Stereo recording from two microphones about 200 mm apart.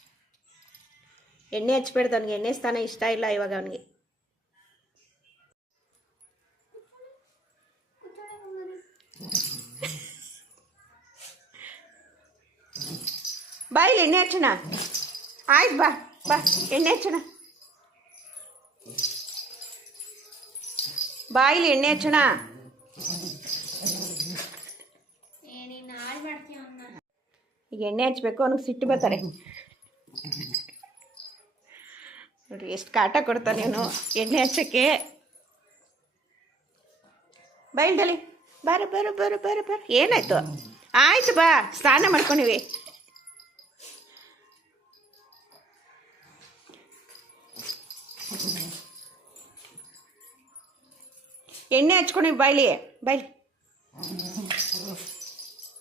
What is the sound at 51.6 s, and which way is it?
A woman's voice, 10° right (ahead or behind).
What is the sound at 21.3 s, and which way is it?
Speech, centre (ahead or behind).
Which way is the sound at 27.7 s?
5° right (ahead or behind).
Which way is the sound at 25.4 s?
45° left (ahead or behind).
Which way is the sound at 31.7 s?
10° right (ahead or behind).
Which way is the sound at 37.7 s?
15° right (ahead or behind).